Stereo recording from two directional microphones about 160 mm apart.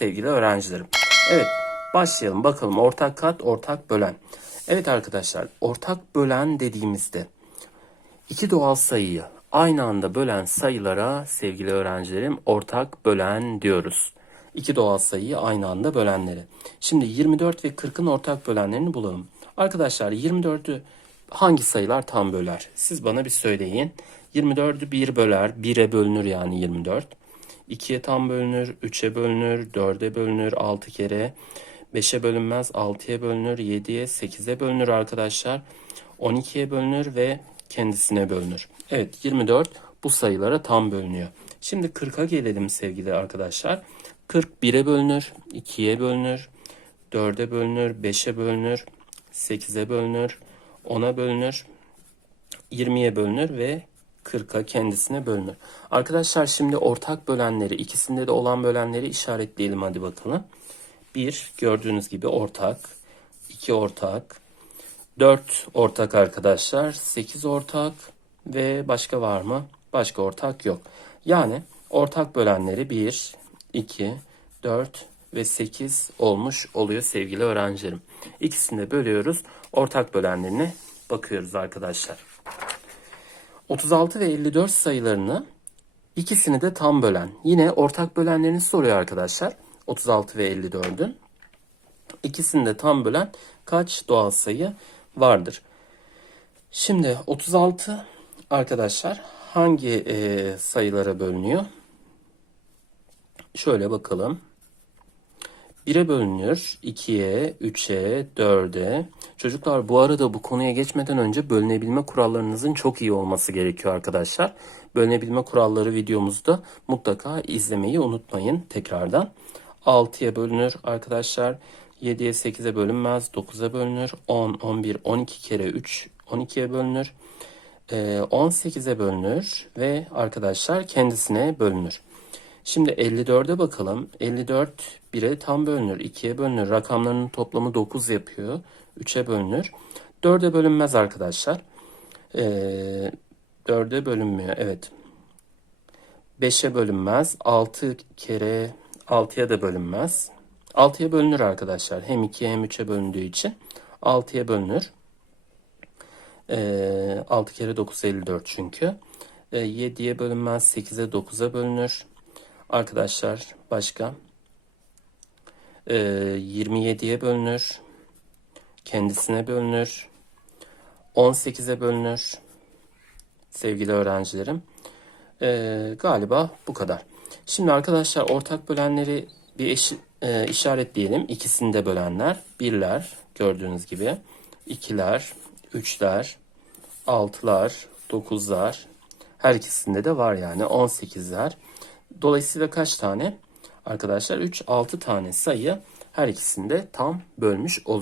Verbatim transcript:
sevgili öğrencilerim. Evet, başlayalım bakalım. Ortak kat, ortak bölen. Evet arkadaşlar, ortak bölen dediğimizde iki doğal sayıyı aynı anda bölen sayılara sevgili öğrencilerim ortak bölen diyoruz. İki doğal sayıyı aynı anda bölenleri. Şimdi yirmi dört ve kırkın ortak bölenlerini bulalım. Arkadaşlar yirmi dördü hangi sayılar tam böler? Siz bana bir söyleyin. yirmi dördü bir böler. bire bölünür yani yirmi dört. ikiye tam bölünür. üçe bölünür. dörde bölünür altı kere. beşe bölünmez. altıya bölünür. yediye, sekize bölünür arkadaşlar. on ikiye bölünür ve kendisine bölünür. Evet, yirmi dört bu sayılara tam bölünüyor. Şimdi kırka gelelim sevgili arkadaşlar. kırk bire bölünür. ikiye bölünür. dörde bölünür. beşe bölünür. sekize bölünür. ona bölünür. yirmiye bölünür ve kırka kendisine bölünür. Arkadaşlar şimdi ortak bölenleri, ikisinde de olan bölenleri işaretleyelim hadi bakalım. bir gördüğünüz gibi ortak. iki ortak. dört ortak arkadaşlar. sekiz ortak. Ve başka var mı? Başka ortak yok. Yani ortak bölenleri bir, iki, dört ve sekiz olmuş oluyor sevgili öğrencilerim. İkisini de bölüyoruz. Ortak bölenlerine bakıyoruz arkadaşlar. otuz altı ve elli dört sayılarını ikisini de tam bölen. Yine ortak bölenlerini soruyor arkadaşlar. otuz altı ve elli dördün. İkisini de tam bölen kaç doğal sayı vardır? Şimdi otuz altı arkadaşlar hangi e, sayılara bölünüyor? Şöyle bakalım. bire bölünür, ikiye, üçe, dörde. Çocuklar bu arada bu konuya geçmeden önce bölünebilme kurallarınızın çok iyi olması gerekiyor arkadaşlar. Bölünebilme kuralları videomuzda mutlaka izlemeyi unutmayın tekrardan. altıya bölünür arkadaşlar. yediye, sekize bölünmez. dokuza bölünür. on, on bir, on iki kere üç, on ikiye bölünür. on sekize bölünür ve arkadaşlar kendisine bölünür. Şimdi elli dörde bakalım. elli dört bire tam bölünür. ikiye bölünür. Rakamlarının toplamı dokuz yapıyor. üçe bölünür. dörde bölünmez arkadaşlar. Ee, dörde bölünmüyor. Evet. beşe bölünmez. altı kere altıya da bölünmez. altıya bölünür arkadaşlar. Hem ikiye hem üçe bölündüğü için altıya bölünür. Ee, altı kere dokuz elli dört çünkü. Ee, yediye bölünmez. sekize dokuza bölünür. Arkadaşlar başka. Ee, yirmi yediye bölünür. Kendisine bölünür. on sekize bölünür. Sevgili öğrencilerim. Ee, galiba bu kadar. Şimdi arkadaşlar ortak bölenleri bir eşit, e, işaretleyelim. İkisini de bölenler. Birler gördüğünüz gibi. ikiler, üçler, altılar, dokuzlar. Her ikisinde de var yani on sekizler. Dolayısıyla kaç tane? Arkadaşlar üç, altı tane sayı her ikisinde tam bölmüş oluyor.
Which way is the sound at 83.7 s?
20° right (ahead or behind).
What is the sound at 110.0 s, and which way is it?
Speech, 30° right (ahead or behind).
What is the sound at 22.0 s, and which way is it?
Speech, 30° right (ahead or behind).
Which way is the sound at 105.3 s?
30° right (ahead or behind).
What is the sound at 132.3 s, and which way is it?
Speech, 35° right (ahead or behind).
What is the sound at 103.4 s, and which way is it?
Speech, 30° right (ahead or behind).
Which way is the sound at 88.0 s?
20° right (ahead or behind).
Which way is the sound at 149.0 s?
10° right (ahead or behind).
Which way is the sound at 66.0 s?
30° right (ahead or behind).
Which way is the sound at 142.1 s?
25° right (ahead or behind).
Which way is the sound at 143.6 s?
30° right (ahead or behind).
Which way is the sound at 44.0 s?
45° right (ahead or behind).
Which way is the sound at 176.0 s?
30° right (ahead or behind).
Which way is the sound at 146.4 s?
25° right (ahead or behind).